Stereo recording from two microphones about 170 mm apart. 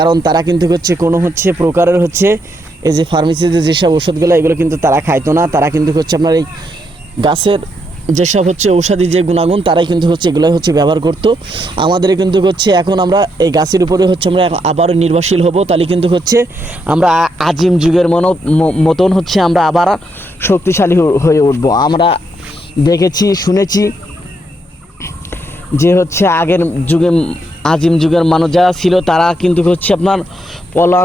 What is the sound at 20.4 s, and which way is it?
Speech, 15° left (ahead or behind).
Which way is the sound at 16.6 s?
5° right (ahead or behind).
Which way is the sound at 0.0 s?
25° right (ahead or behind).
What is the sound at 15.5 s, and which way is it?
Speech, 40° right (ahead or behind).